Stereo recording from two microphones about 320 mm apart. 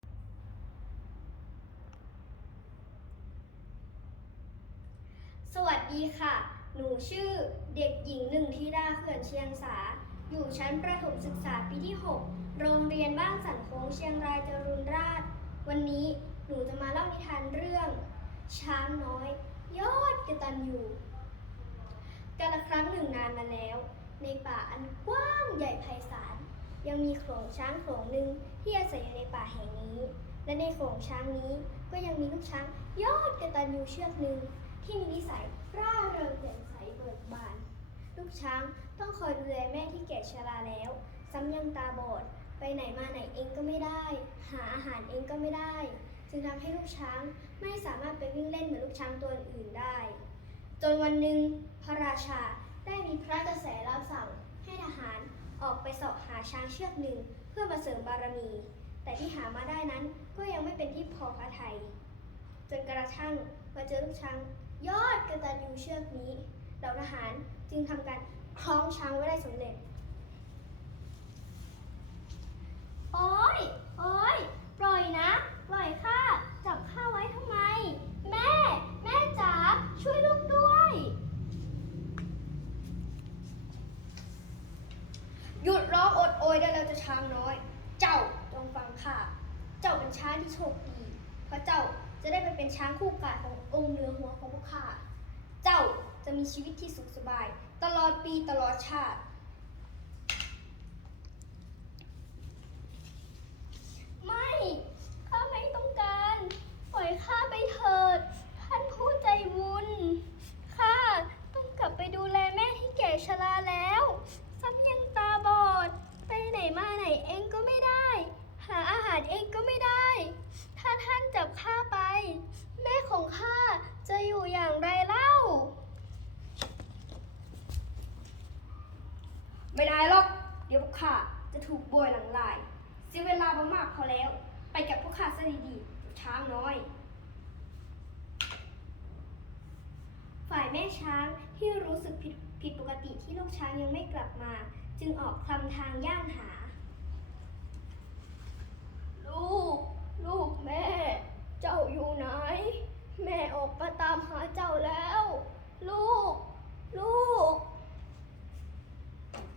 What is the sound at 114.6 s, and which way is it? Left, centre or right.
Child singing, right.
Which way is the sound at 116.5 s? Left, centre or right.
Centre.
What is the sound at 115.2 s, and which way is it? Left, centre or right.
Child singing, centre.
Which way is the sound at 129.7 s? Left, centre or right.
Centre.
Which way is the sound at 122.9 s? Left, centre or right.
Centre.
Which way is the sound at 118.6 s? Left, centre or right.
Centre.